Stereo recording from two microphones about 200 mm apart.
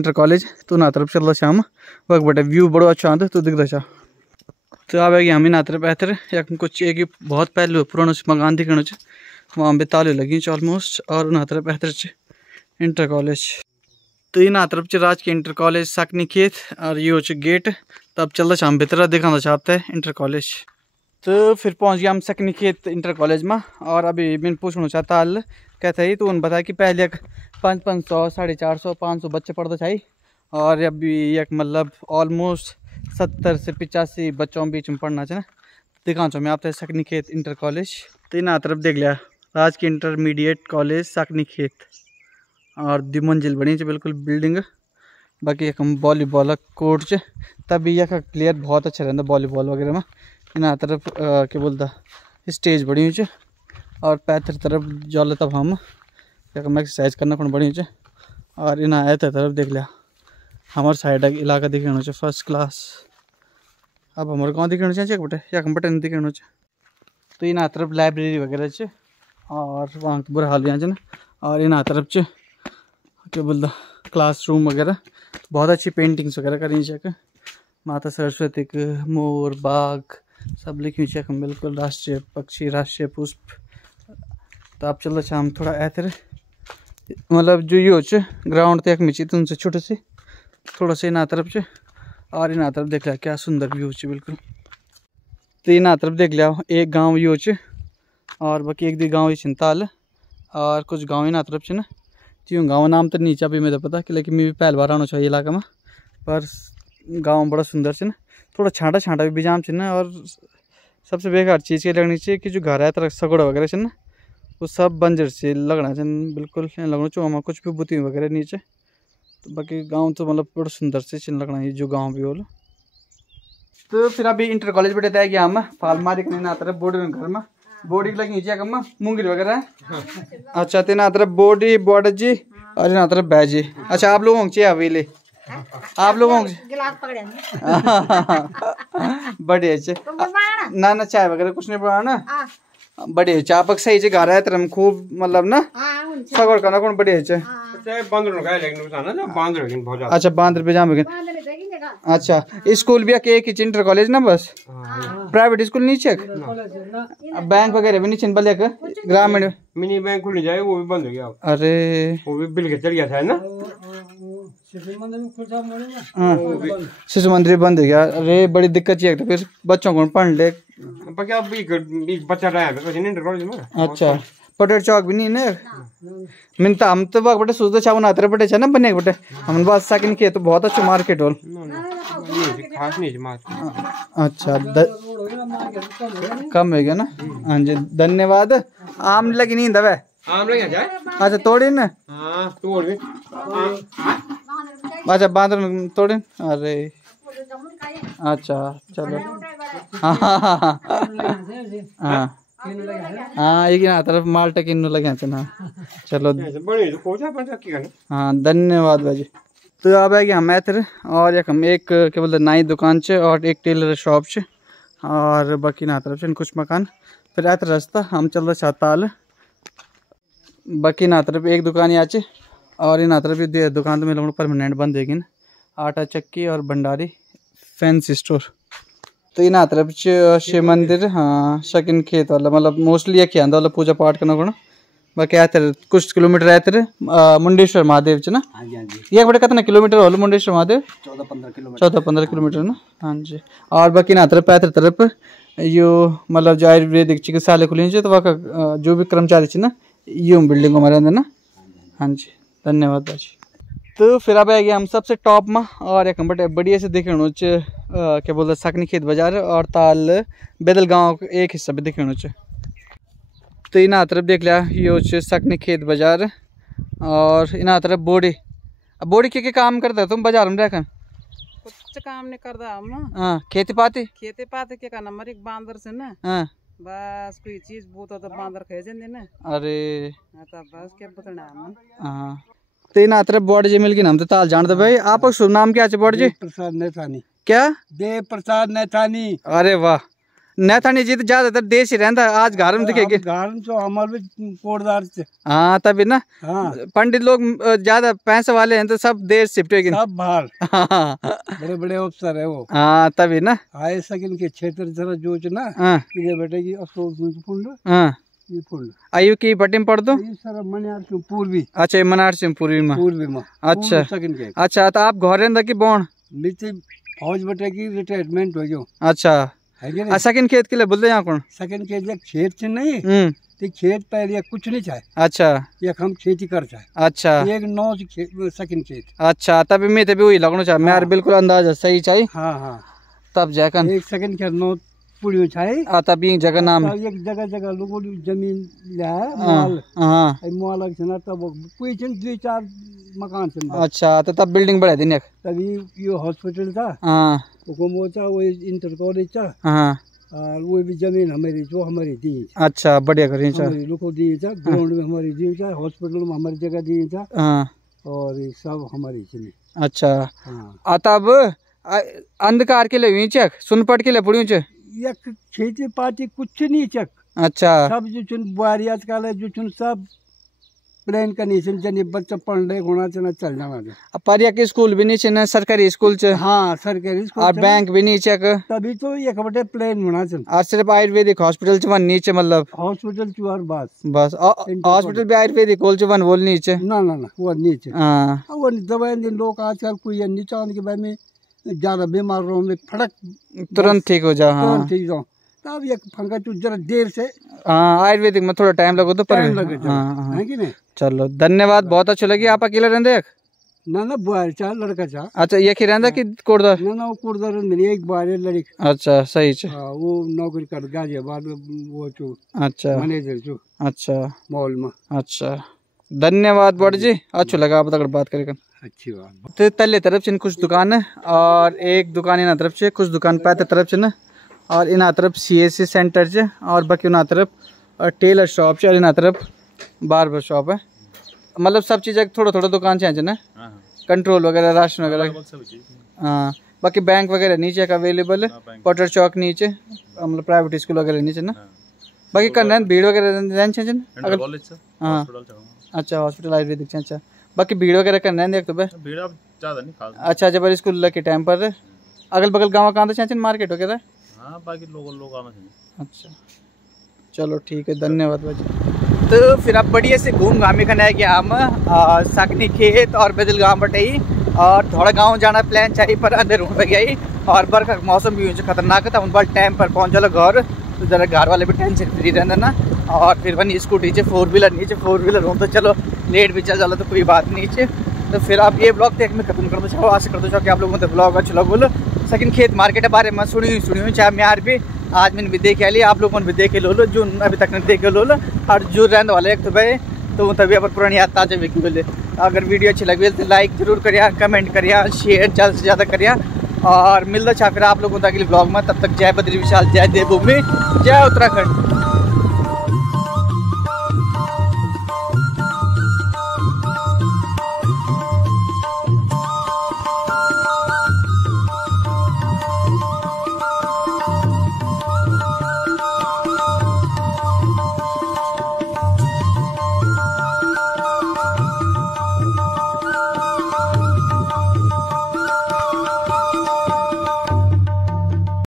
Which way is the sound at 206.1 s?
10° right (ahead or behind).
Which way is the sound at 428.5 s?
35° right (ahead or behind).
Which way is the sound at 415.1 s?
5° right (ahead or behind).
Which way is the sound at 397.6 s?
10° right (ahead or behind).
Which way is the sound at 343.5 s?
25° right (ahead or behind).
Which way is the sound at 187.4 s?
35° left (ahead or behind).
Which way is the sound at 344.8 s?
15° right (ahead or behind).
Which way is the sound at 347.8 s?
55° left (ahead or behind).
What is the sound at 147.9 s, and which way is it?
A woman's voice, centre (ahead or behind).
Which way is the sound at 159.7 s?
15° left (ahead or behind).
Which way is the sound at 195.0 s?
5° left (ahead or behind).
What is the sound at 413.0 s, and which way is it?
Speech, 10° left (ahead or behind).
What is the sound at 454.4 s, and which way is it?
Speech, 5° left (ahead or behind).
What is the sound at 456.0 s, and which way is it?
Speech, 10° right (ahead or behind).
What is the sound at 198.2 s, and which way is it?
Speech, 5° left (ahead or behind).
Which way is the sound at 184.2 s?
15° left (ahead or behind).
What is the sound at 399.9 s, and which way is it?
Speech, 10° right (ahead or behind).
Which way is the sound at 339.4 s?
25° right (ahead or behind).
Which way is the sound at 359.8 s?
25° right (ahead or behind).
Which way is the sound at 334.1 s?
10° left (ahead or behind).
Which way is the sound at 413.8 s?
10° right (ahead or behind).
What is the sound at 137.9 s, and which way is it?
A woman's voice, 5° right (ahead or behind).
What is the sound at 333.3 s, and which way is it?
Speech, 15° right (ahead or behind).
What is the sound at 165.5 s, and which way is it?
A man's voice, 30° right (ahead or behind).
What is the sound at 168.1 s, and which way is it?
Speech, 10° left (ahead or behind).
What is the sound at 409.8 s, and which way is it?
Speech, 5° left (ahead or behind).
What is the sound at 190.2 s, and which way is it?
Speech, 55° right (ahead or behind).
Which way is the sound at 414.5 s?
10° left (ahead or behind).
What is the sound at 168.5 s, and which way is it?
A man's voice, 20° left (ahead or behind).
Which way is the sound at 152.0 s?
20° right (ahead or behind).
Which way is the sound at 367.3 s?
15° right (ahead or behind).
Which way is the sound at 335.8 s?
15° right (ahead or behind).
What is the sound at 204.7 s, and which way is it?
Speech, 20° left (ahead or behind).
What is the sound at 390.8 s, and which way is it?
A man's voice, 20° left (ahead or behind).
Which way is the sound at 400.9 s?
15° right (ahead or behind).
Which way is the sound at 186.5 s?
10° left (ahead or behind).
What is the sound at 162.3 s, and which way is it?
Speech, 15° left (ahead or behind).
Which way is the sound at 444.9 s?
10° right (ahead or behind).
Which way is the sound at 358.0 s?
20° left (ahead or behind).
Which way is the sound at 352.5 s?
15° right (ahead or behind).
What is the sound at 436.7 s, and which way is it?
Speech, 10° right (ahead or behind).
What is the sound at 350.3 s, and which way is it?
Speech, 55° left (ahead or behind).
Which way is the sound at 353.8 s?
60° left (ahead or behind).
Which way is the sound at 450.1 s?
10° right (ahead or behind).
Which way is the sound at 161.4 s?
15° right (ahead or behind).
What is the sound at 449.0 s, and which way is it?
Speech, 5° left (ahead or behind).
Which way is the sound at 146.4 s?
10° left (ahead or behind).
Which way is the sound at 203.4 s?
35° left (ahead or behind).